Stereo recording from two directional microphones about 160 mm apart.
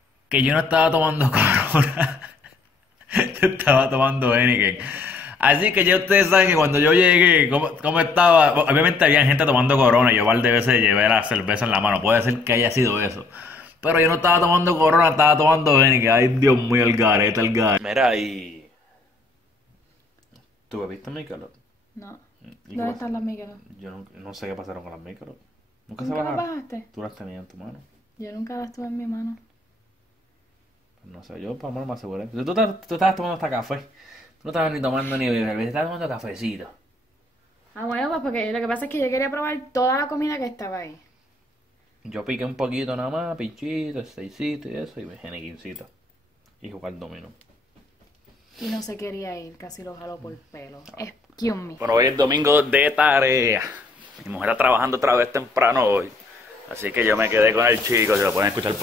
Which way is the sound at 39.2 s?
15° left (ahead or behind).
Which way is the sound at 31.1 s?
Centre (ahead or behind).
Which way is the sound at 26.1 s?
15° left (ahead or behind).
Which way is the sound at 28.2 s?
20° left (ahead or behind).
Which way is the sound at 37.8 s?
Centre (ahead or behind).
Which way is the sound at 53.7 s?
10° right (ahead or behind).